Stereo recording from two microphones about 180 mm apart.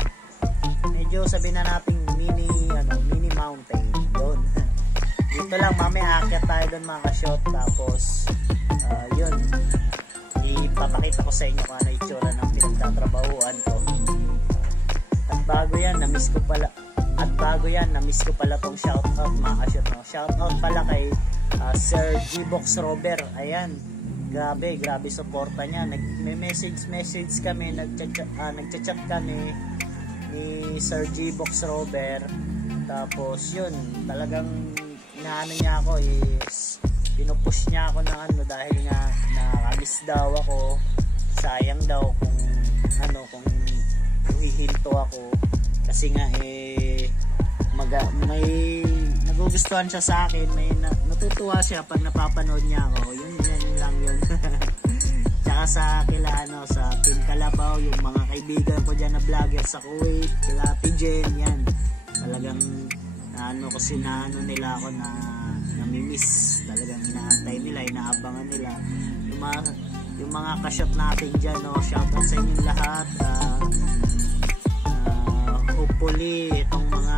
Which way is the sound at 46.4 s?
10° left (ahead or behind).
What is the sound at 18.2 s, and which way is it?
Music, 15° left (ahead or behind).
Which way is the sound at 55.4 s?
15° left (ahead or behind).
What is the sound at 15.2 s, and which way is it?
Music, 15° left (ahead or behind).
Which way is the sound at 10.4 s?
15° left (ahead or behind).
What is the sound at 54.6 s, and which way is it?
Music, 5° right (ahead or behind).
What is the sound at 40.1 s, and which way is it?
Music, 15° left (ahead or behind).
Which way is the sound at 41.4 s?
15° left (ahead or behind).